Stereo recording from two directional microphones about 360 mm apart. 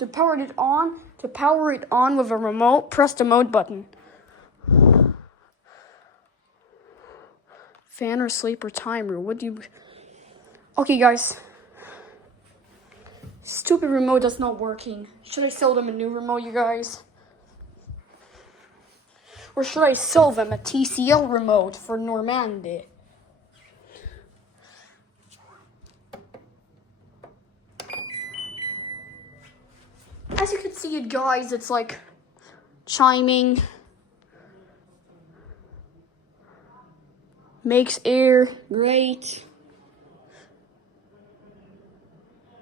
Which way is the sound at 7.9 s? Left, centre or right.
Centre.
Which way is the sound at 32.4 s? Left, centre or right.
Centre.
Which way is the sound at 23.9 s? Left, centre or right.
Left.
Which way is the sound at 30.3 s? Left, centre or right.
Centre.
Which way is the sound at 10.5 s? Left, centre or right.
Centre.